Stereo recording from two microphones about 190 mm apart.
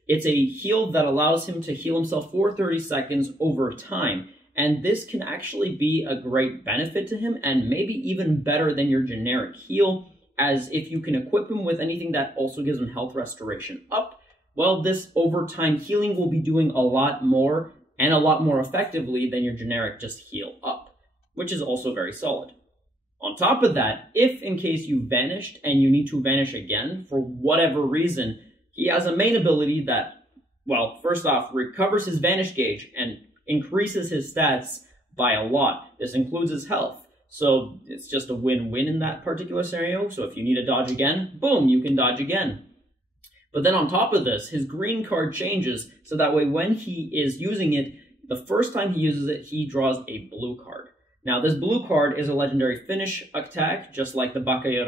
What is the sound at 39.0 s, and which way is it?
Speech, 10° right (ahead or behind).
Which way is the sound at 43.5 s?
15° right (ahead or behind).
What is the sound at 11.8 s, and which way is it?
Speech, 10° right (ahead or behind).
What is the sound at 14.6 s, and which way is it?
Speech, 10° right (ahead or behind).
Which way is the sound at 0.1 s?
10° right (ahead or behind).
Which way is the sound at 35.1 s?
10° right (ahead or behind).